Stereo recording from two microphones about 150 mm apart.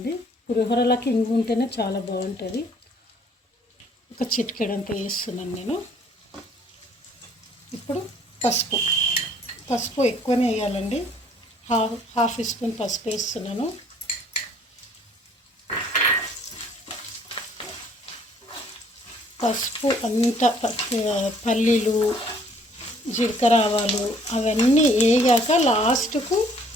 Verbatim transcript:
ఇది పులిహోరలకి ఇంగు ఉంటేనే చాలా బాగుంటుంది. ఒక చిటికెడంతా వేస్తున్నాను నేను. ఇప్పుడు పసుపు పసుపు ఎక్కువనే వేయాలండి. హాఫ్ హాఫ్ స్పూన్ పసుపు వేస్తున్నాను. పసుపు అంతా పల్లీలు జీలకర్ర ఆవాలు అవన్నీ వేగాక లాస్ట్కు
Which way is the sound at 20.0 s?
50° left (ahead or behind).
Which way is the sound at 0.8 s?
90° left.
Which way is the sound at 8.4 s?
45° left (ahead or behind).